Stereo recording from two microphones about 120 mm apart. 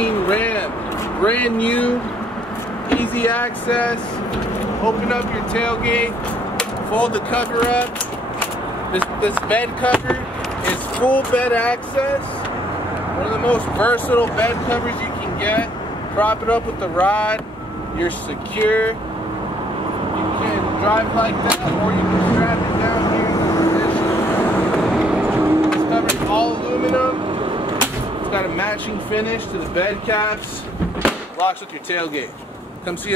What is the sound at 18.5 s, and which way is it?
Speech, 15° left (ahead or behind).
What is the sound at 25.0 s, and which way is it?
Vehicle, 10° right (ahead or behind).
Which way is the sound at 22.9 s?
35° left (ahead or behind).